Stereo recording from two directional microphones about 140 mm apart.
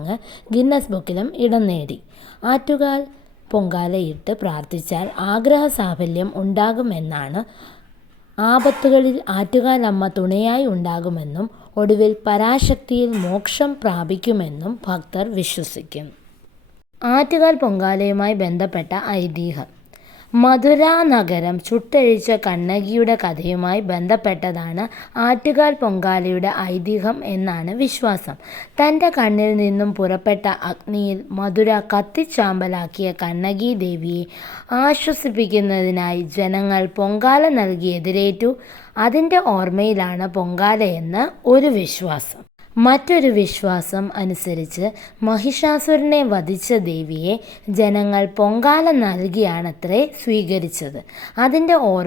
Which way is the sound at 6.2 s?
25° left (ahead or behind).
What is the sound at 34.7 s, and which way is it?
A woman's voice, 15° left (ahead or behind).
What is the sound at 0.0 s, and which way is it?
A woman's voice, 35° left (ahead or behind).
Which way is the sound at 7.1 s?
45° left (ahead or behind).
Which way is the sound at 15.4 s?
60° left (ahead or behind).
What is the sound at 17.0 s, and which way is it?
Speech, 20° left (ahead or behind).